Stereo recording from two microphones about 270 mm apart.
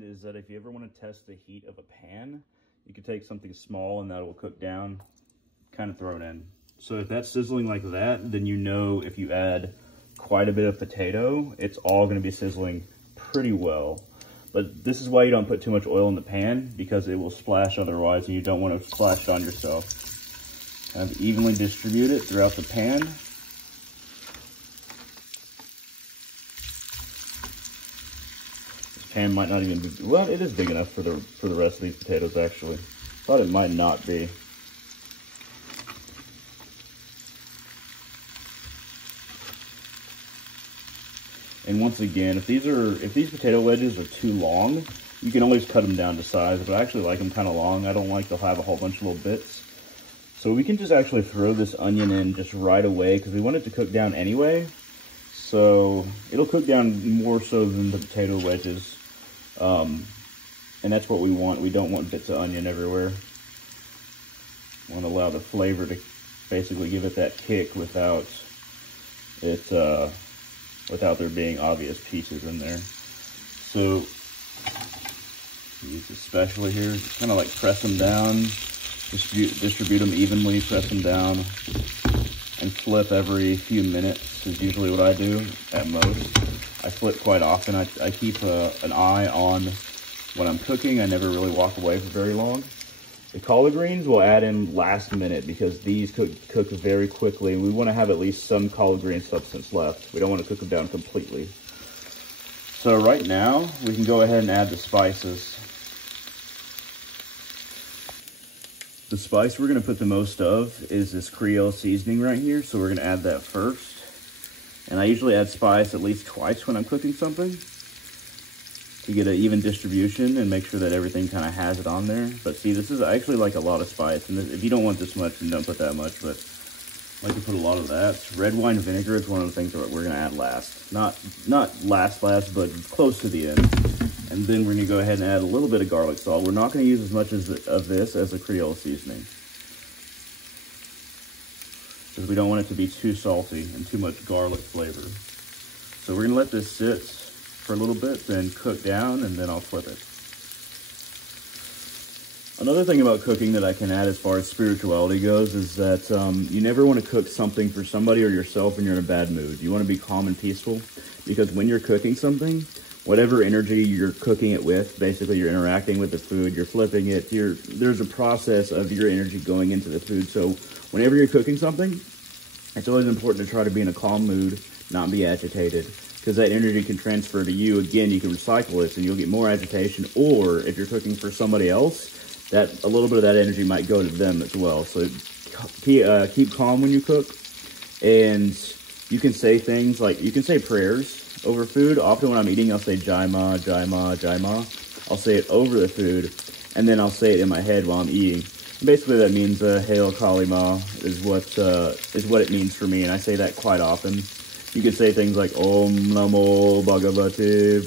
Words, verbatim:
is that if you ever want to test the heat of a pan, you could take something small and that will cook down, kind of throw it in. So if that's sizzling like that, then you know if you add quite a bit of potato, it's all going to be sizzling pretty well. But this is why you don't put too much oil in the pan, because it will splash otherwise, and you don't want to splash it on yourself. Kind of evenly distribute it throughout the pan. This pan might not even be, well, it is big enough for the for the rest of these potatoes actually. Thought it might not be. And once again, if these are if these potato wedges are too long, you can always cut them down to size. But I actually like them kind of long. I don't like they'll have a whole bunch of little bits. So we can just actually throw this onion in just right away because we want it to cook down anyway. So it'll cook down more so than the potato wedges. Um, and that's what we want. We don't want bits of onion everywhere. We want to allow the flavor to basically give it that kick without it... Uh, without there being obvious pieces in there. So, use this spatula here, just kind of like press them down, distribute, distribute them evenly, press them down, and flip every few minutes is usually what I do at most. I flip quite often. I, I keep a, an eye on when I'm cooking. I never really walk away for very long. The collard greens we'll add in last minute because these cook, cook very quickly. We want to have at least some collard green substance left. We don't want to cook them down completely. So right now, we can go ahead and add the spices. The spice we're going to put the most of is this Creole seasoning right here. So we're going to add that first. And I usually add spice at least twice when I'm cooking something, to get an even distribution and make sure that everything kind of has it on there. But see, this is actually like a lot of spice, and this, if you don't want this much, then don't put that much, but I like to put a lot of that. Red wine vinegar is one of the things that we're gonna add last. Not not last last, but close to the end. And then we're gonna go ahead and add a little bit of garlic salt. We're not gonna use as much as the, of this as the Creole seasoning, because we don't want it to be too salty and too much garlic flavor. So we're gonna let this sit for a little bit, then cook down, and then I'll flip it. Another thing about cooking that I can add as far as spirituality goes is that um, you never want to cook something for somebody or yourself when you're in a bad mood. You want to be calm and peaceful, because when you're cooking something, whatever energy you're cooking it with, basically you're interacting with the food, you're flipping it, you're, there's a process of your energy going into the food. So whenever you're cooking something, it's always important to try to be in a calm mood, not be agitated, because that energy can transfer to you. Again, you can recycle it and you'll get more agitation, or if you're cooking for somebody else, that a little bit of that energy might go to them as well. So keep, uh, keep calm when you cook, and you can say things like, you can say prayers over food. Often when I'm eating, I'll say Jai Ma, Jai Ma, Jai Ma. I'll say it over the food, and then I'll say it in my head while I'm eating. And basically that means uh, Hail Kali Ma is what, uh, is what it means for me, and I say that quite often. You could say things like Om Namo Bhagavate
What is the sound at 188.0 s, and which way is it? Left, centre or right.
Speech, centre.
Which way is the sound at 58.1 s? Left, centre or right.
Right.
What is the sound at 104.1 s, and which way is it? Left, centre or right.
Speech, centre.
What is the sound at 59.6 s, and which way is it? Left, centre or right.
Speech, centre.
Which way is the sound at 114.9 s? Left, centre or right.
Centre.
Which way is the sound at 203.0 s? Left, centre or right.
Centre.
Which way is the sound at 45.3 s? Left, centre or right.
Right.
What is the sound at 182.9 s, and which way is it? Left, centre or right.
Speech, centre.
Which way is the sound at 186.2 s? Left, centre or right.
Right.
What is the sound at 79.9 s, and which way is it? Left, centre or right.
Speech, centre.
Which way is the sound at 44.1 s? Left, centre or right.
Right.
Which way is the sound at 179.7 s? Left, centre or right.
Right.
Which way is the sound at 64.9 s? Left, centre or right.
Right.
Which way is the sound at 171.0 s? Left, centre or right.
Centre.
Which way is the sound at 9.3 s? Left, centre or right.
Centre.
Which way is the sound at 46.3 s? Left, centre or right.
Right.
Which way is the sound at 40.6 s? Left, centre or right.
Centre.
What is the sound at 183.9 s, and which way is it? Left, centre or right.
Speech, right.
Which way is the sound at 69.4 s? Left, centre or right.
Right.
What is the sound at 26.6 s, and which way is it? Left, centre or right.
Frying, centre.